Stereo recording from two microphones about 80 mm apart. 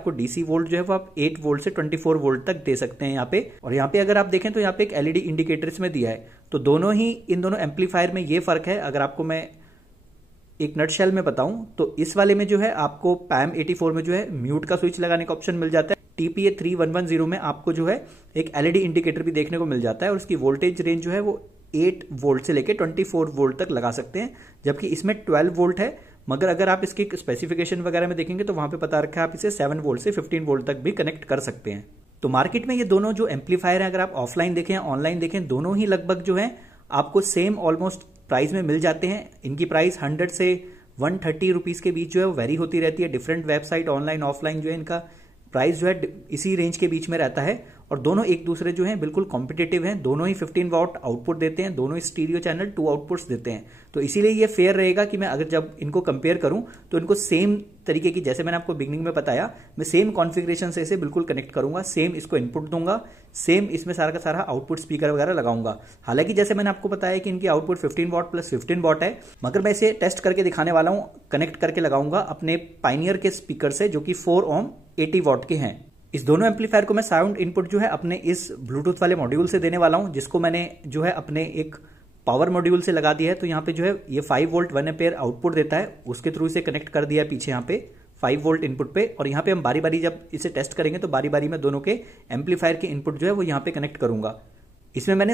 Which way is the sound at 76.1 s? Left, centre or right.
Right.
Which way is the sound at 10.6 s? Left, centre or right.
Right.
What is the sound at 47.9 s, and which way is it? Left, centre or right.
Speech, right.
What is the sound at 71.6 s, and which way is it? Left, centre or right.
Speech, right.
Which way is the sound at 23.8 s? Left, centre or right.
Right.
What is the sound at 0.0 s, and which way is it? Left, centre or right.
Speech, right.